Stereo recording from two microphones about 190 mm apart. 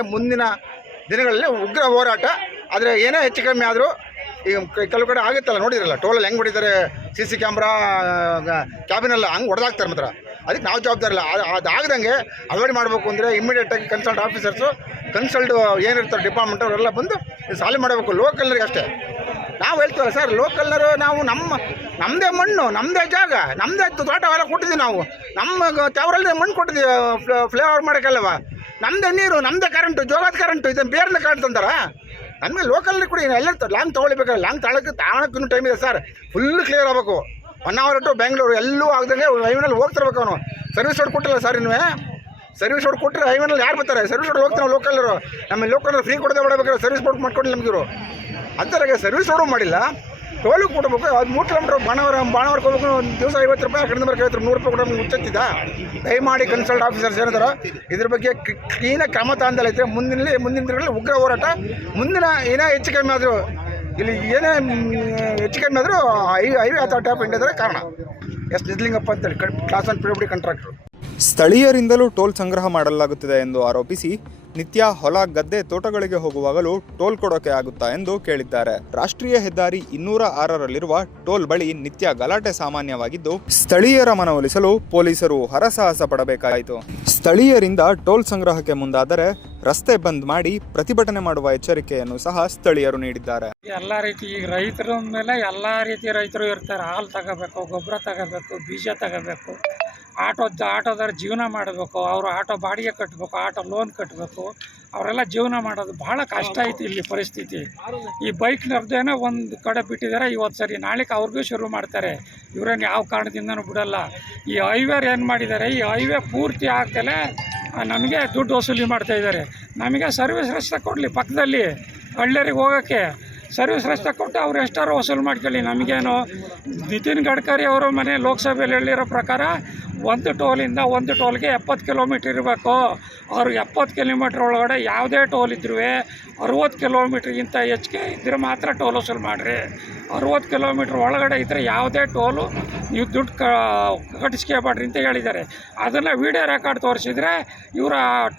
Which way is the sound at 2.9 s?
Centre (ahead or behind).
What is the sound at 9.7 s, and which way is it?
A man's voice, 20° left (ahead or behind).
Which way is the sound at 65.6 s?
20° left (ahead or behind).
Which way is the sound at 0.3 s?
20° left (ahead or behind).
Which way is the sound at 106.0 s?
Centre (ahead or behind).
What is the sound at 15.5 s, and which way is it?
A man's voice, 20° left (ahead or behind).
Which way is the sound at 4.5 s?
20° left (ahead or behind).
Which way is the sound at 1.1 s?
Centre (ahead or behind).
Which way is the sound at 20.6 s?
20° left (ahead or behind).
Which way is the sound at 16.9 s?
20° left (ahead or behind).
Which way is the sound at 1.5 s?
20° left (ahead or behind).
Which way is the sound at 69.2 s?
15° left (ahead or behind).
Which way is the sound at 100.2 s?
Centre (ahead or behind).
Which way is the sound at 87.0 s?
20° left (ahead or behind).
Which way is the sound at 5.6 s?
20° left (ahead or behind).